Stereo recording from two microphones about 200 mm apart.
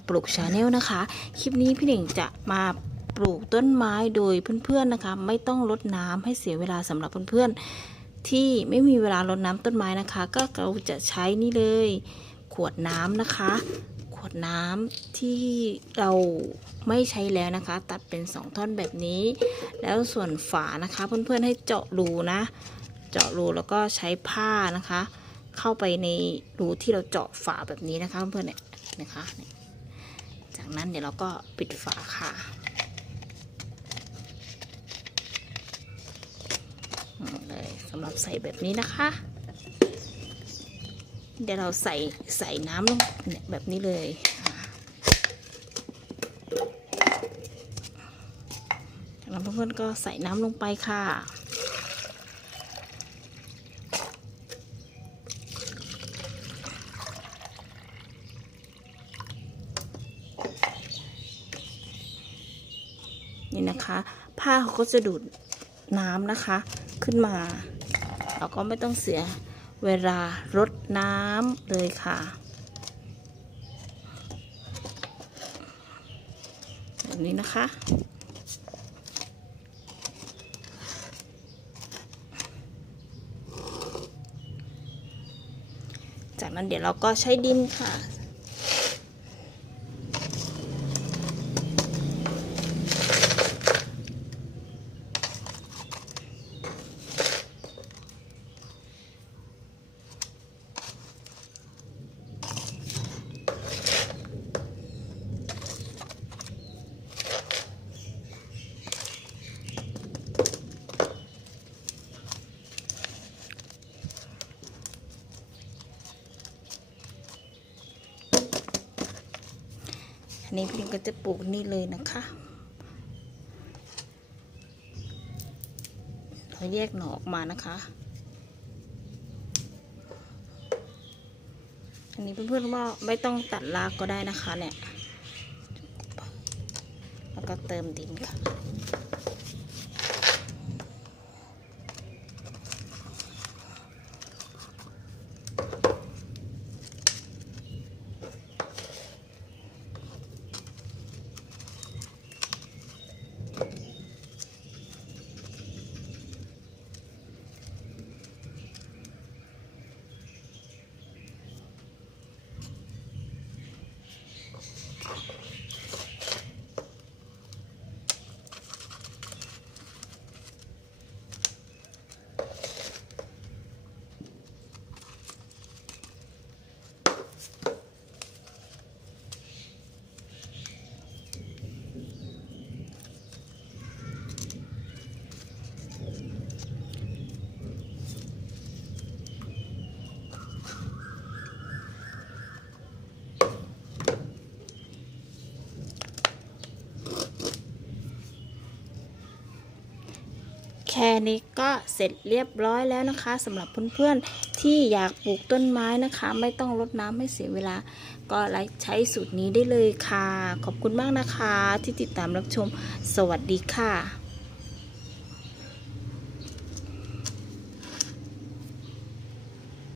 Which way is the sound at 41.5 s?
5° left (ahead or behind).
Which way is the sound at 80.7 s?
5° right (ahead or behind).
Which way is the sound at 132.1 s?
15° left (ahead or behind).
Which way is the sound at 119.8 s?
Centre (ahead or behind).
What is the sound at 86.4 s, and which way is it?
Speech, centre (ahead or behind).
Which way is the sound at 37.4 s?
5° right (ahead or behind).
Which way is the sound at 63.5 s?
10° right (ahead or behind).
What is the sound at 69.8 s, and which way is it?
Speech, centre (ahead or behind).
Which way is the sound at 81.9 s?
10° left (ahead or behind).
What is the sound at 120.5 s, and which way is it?
Speech, 5° left (ahead or behind).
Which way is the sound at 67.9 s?
20° right (ahead or behind).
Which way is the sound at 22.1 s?
5° right (ahead or behind).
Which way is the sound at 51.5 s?
10° left (ahead or behind).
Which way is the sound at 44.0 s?
Centre (ahead or behind).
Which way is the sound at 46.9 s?
15° right (ahead or behind).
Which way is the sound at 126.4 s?
15° left (ahead or behind).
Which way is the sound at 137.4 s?
10° left (ahead or behind).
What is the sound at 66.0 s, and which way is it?
Speech, 10° right (ahead or behind).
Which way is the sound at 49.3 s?
5° left (ahead or behind).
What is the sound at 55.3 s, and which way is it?
Liquid, centre (ahead or behind).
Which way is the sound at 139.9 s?
15° left (ahead or behind).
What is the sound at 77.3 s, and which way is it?
Speech, 35° right (ahead or behind).